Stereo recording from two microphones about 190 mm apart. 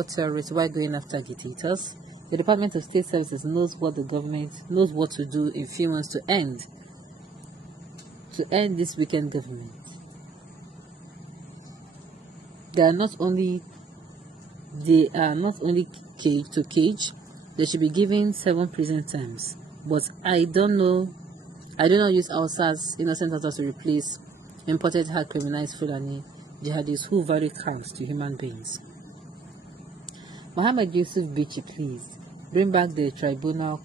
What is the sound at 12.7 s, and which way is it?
Speech, 25° right (ahead or behind).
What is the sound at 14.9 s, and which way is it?
Speech, 30° right (ahead or behind).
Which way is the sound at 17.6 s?
20° right (ahead or behind).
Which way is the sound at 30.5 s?
25° right (ahead or behind).